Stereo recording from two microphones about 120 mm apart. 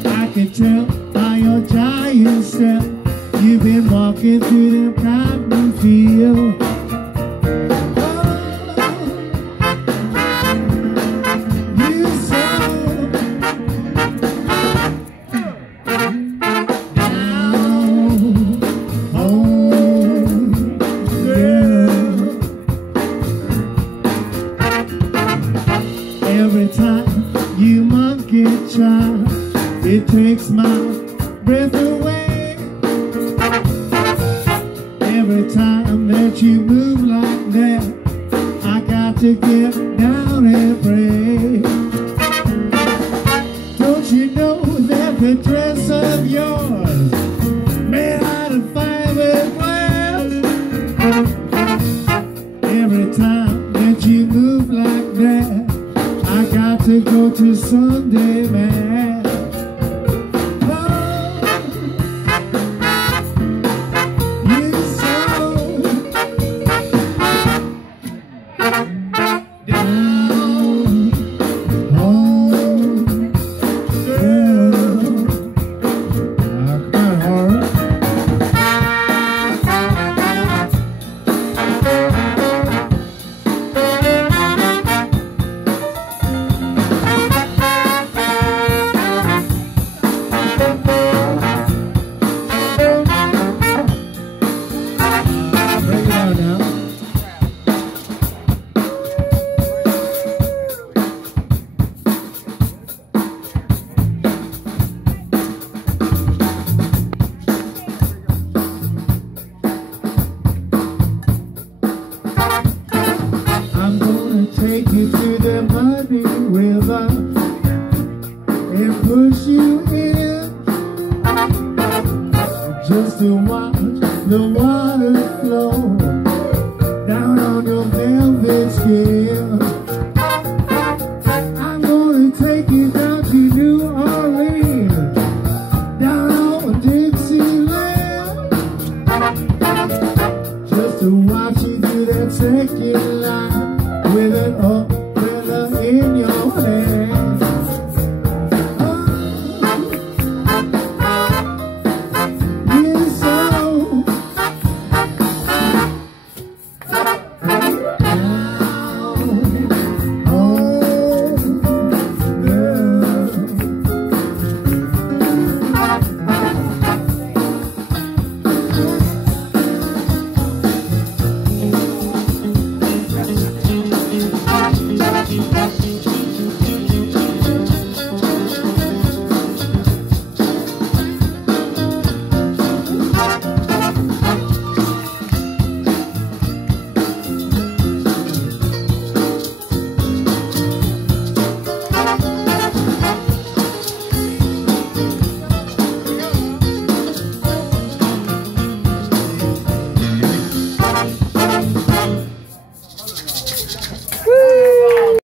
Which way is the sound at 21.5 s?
30° left (ahead or behind).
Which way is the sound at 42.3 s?
10° left (ahead or behind).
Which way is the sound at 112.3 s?
10° left (ahead or behind).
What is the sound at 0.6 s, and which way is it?
Music, 25° left (ahead or behind).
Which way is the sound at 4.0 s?
30° left (ahead or behind).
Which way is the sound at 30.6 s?
20° left (ahead or behind).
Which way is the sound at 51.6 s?
15° left (ahead or behind).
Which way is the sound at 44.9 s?
30° left (ahead or behind).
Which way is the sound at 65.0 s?
10° left (ahead or behind).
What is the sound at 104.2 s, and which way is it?
Drum, 10° left (ahead or behind).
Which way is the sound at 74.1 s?
45° left (ahead or behind).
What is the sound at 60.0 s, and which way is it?
Music, 25° left (ahead or behind).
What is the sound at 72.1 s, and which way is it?
Music, 25° left (ahead or behind).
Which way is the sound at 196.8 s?
30° left (ahead or behind).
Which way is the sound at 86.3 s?
20° left (ahead or behind).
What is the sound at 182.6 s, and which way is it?
Music, 25° left (ahead or behind).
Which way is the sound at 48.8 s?
90° left.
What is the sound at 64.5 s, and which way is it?
Music, 20° left (ahead or behind).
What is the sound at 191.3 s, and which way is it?
Music, 25° left (ahead or behind).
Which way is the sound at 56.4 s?
25° left (ahead or behind).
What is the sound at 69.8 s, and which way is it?
Music, 25° left (ahead or behind).